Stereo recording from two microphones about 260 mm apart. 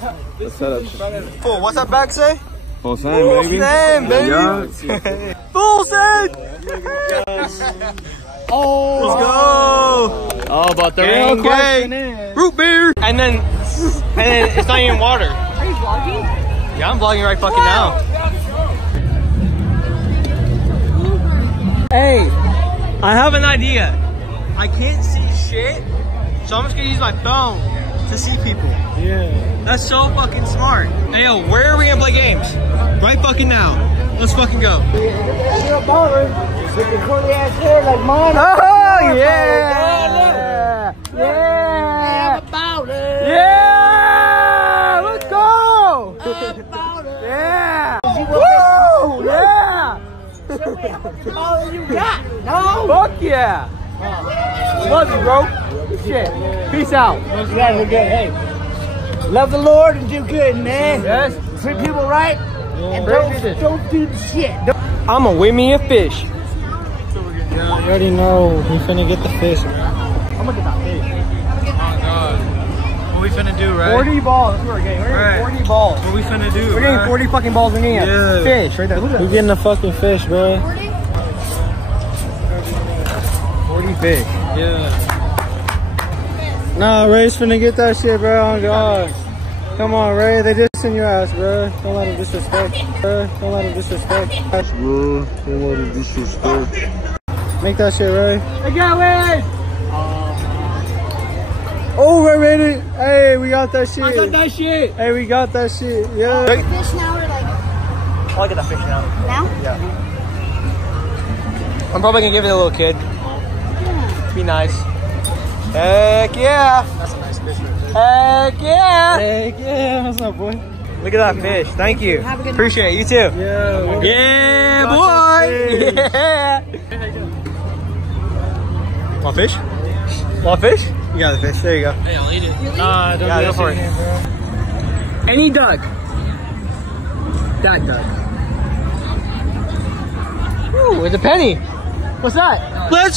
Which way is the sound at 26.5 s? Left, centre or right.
Centre.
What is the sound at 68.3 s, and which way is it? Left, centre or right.
Speech, centre.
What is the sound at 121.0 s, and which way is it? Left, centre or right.
Speech, centre.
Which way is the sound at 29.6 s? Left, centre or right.
Centre.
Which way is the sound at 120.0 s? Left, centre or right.
Centre.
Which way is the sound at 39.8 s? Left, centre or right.
Right.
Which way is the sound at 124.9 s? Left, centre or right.
Left.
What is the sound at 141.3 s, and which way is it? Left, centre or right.
Speech, right.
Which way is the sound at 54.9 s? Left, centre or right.
Centre.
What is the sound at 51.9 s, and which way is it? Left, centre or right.
Speech, centre.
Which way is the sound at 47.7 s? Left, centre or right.
Centre.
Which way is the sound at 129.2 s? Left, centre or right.
Centre.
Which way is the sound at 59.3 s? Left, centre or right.
Centre.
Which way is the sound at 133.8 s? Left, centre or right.
Left.